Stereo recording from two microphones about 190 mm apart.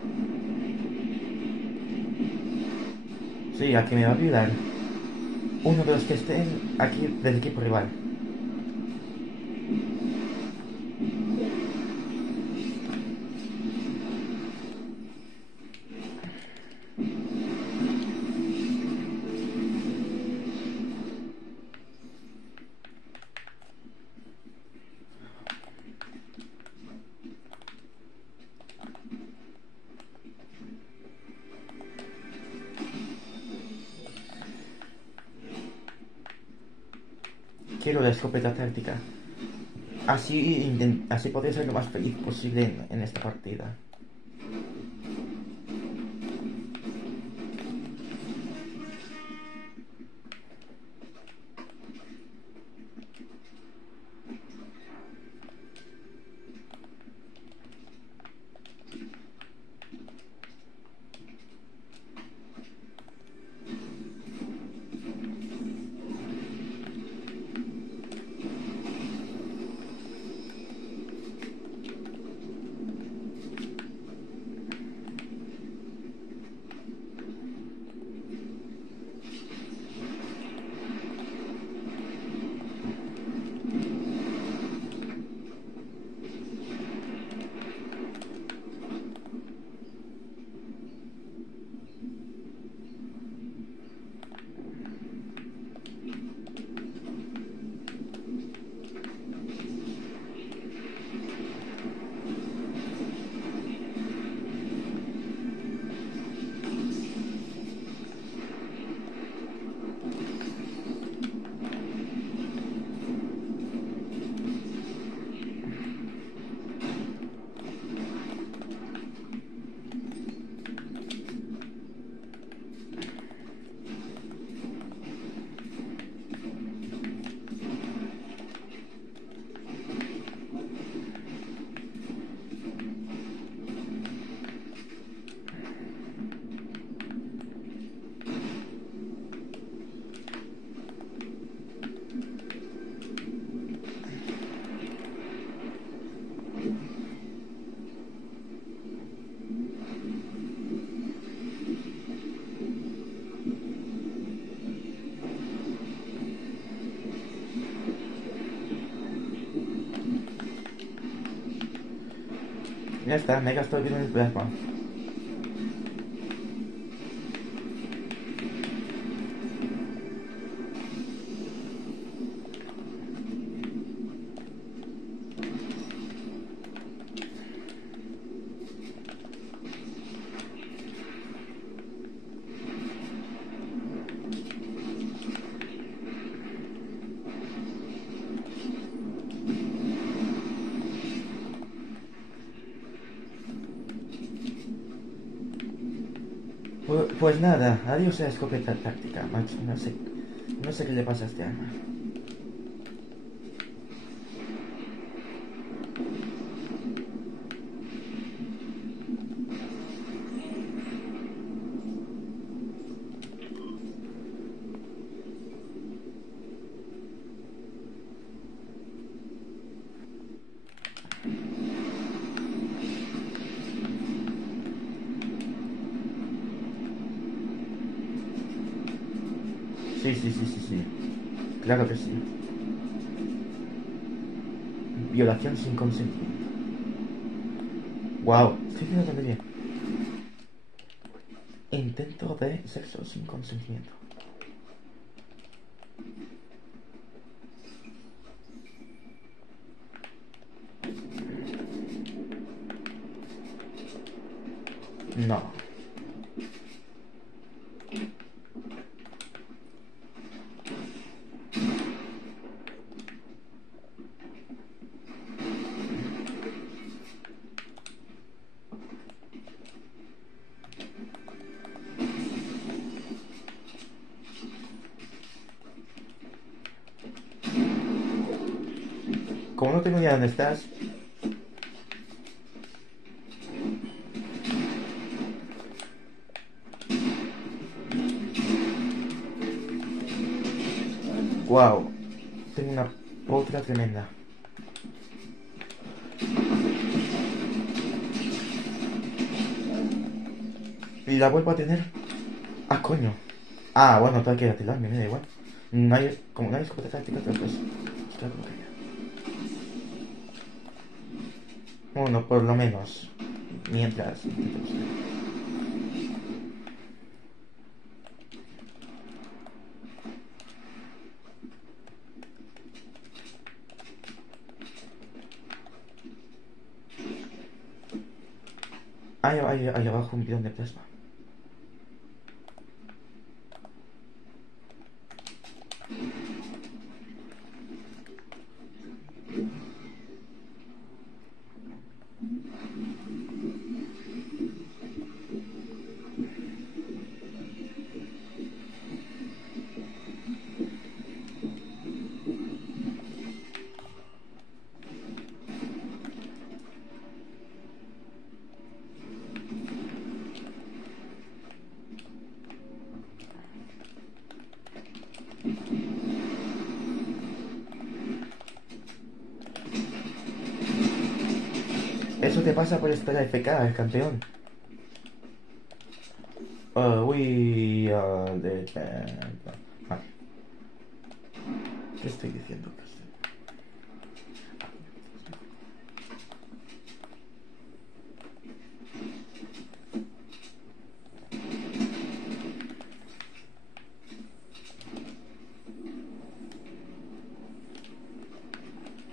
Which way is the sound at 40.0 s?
15° left (ahead or behind).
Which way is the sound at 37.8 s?
15° left (ahead or behind).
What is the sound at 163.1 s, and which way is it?
Speech, 20° left (ahead or behind).